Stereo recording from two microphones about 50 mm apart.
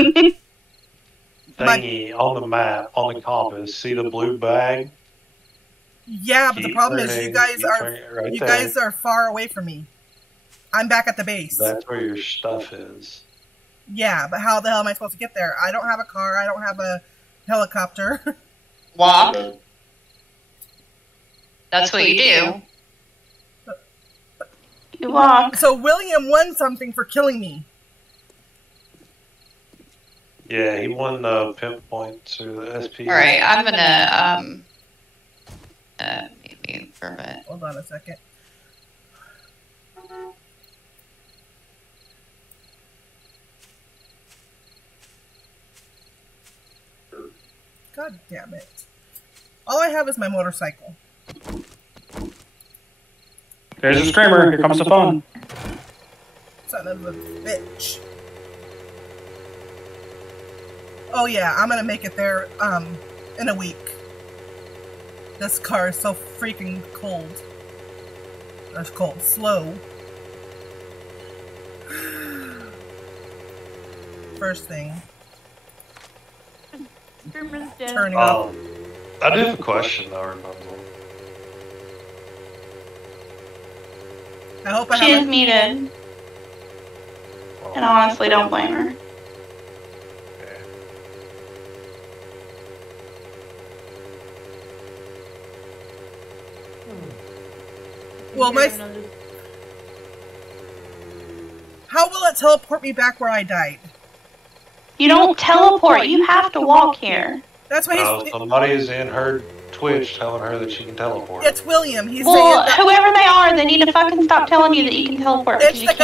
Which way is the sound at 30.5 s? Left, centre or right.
Centre.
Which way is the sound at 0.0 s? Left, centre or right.
Centre.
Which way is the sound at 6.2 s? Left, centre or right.
Centre.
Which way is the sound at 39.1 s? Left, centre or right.
Centre.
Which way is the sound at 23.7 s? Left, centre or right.
Left.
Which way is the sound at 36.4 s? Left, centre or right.
Centre.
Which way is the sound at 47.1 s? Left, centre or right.
Left.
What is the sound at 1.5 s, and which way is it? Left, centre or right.
Speech, centre.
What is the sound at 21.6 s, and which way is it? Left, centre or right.
Speech, centre.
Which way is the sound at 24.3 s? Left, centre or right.
Centre.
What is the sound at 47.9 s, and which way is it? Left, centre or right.
A man's voice, centre.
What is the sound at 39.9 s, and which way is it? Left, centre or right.
Vehicle, centre.